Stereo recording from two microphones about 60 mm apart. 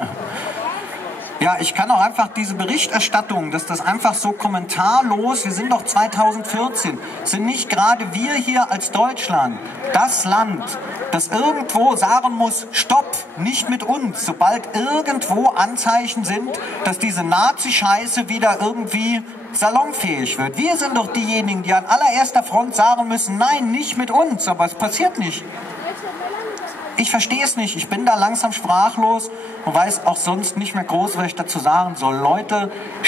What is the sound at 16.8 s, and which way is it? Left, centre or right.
A woman's voice, centre.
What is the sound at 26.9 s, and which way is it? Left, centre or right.
A woman's voice, centre.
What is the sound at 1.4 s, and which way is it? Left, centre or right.
Speech, centre.